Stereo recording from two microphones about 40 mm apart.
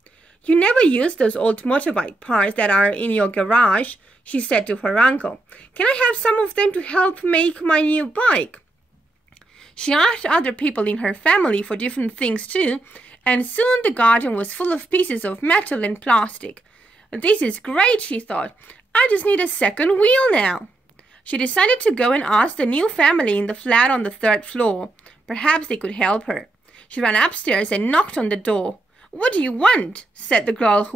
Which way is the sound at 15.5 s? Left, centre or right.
Left.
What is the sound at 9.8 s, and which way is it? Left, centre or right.
Speech, centre.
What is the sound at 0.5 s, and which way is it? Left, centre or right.
Speech, left.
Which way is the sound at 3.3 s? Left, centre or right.
Left.